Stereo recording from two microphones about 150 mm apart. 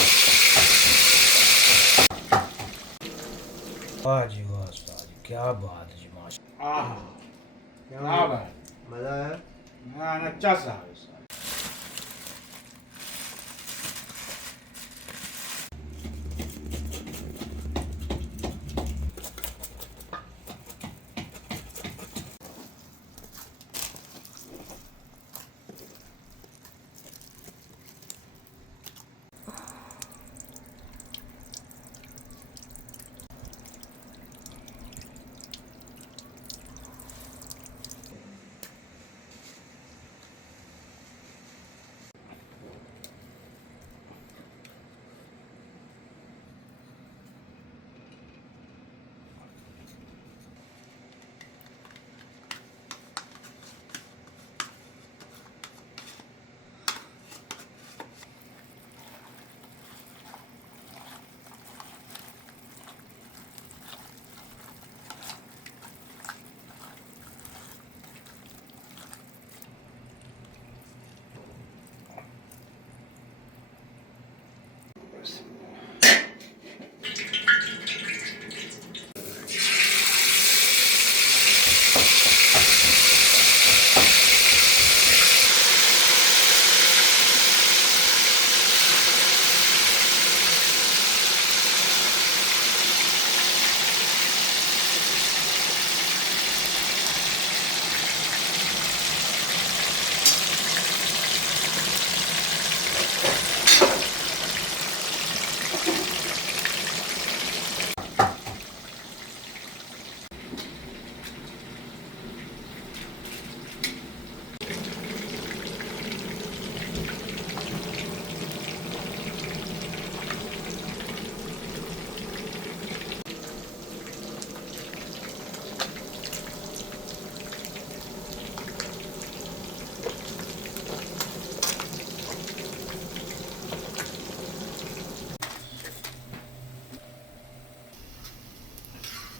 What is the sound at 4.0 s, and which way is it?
Speech, 40° left (ahead or behind).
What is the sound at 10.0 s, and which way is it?
Speech, 30° left (ahead or behind).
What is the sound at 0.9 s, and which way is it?
Steam, 5° left (ahead or behind).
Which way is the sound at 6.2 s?
40° left (ahead or behind).